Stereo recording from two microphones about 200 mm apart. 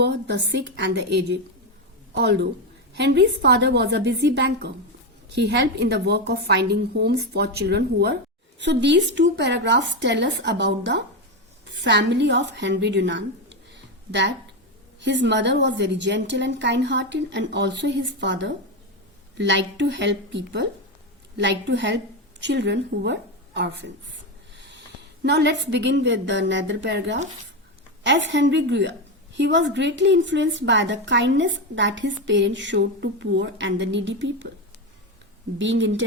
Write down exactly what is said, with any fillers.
the sick and the aged. Although Henry's father was a busy banker, he helped in the work of finding homes for children who were. So these two paragraphs tell us about the family of Henry Dunant, that his mother was very gentle and kind-hearted, and also his father liked to help people, liked to help children who were orphans. Now let's begin with the another paragraph. As Henry grew up, he was greatly influenced by the kindness that his parents showed to poor and the needy people. Being intelligent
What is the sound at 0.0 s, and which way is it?
A woman's voice, 60° right (ahead or behind).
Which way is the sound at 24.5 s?
60° right (ahead or behind).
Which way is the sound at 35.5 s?
65° right (ahead or behind).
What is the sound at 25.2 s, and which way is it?
A woman's voice, 55° right (ahead or behind).